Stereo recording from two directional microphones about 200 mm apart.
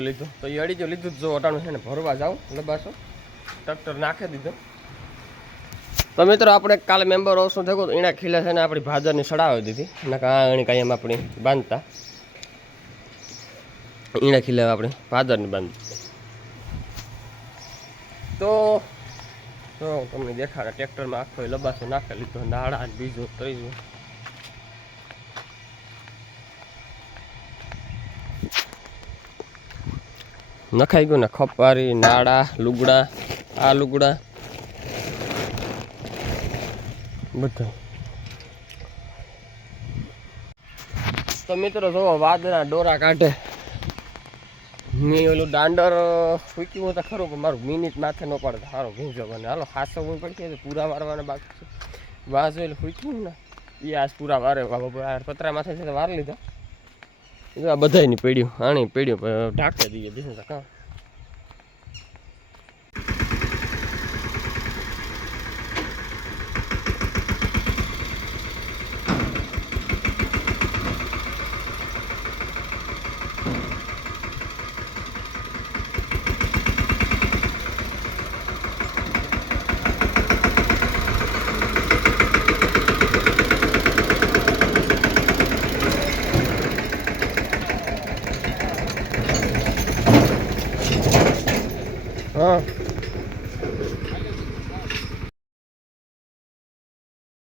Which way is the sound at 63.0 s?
15° left (ahead or behind).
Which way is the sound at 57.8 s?
20° left (ahead or behind).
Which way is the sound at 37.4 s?
10° right (ahead or behind).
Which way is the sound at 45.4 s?
20° right (ahead or behind).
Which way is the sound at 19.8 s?
10° right (ahead or behind).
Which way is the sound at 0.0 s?
5° right (ahead or behind).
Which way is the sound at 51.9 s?
5° right (ahead or behind).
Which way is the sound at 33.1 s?
25° left (ahead or behind).